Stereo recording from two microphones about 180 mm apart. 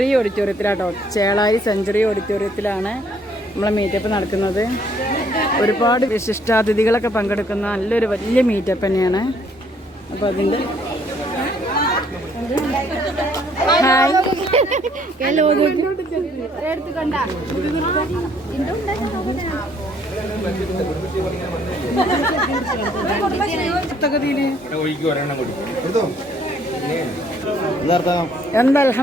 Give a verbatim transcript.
ഈ ഓഡിറ്റോറിയത്തിലാട്ടോ, ചേളാരി സെഞ്ചുറി ഓഡിറ്റോറിയത്തിലാണ് നമ്മളെ മീറ്റപ്പ് നടക്കുന്നത്. ഒരുപാട് വിശിഷ്ടാതിഥികളൊക്കെ പങ്കെടുക്കുന്ന നല്ലൊരു വലിയ മീറ്റപ്പ് തന്നെയാണ്. അപ്പോൾ അതിൻ്റെ എന്താ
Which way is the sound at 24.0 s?
60° left (ahead or behind).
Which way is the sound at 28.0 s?
20° left (ahead or behind).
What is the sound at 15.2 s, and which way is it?
Speech, 40° right (ahead or behind).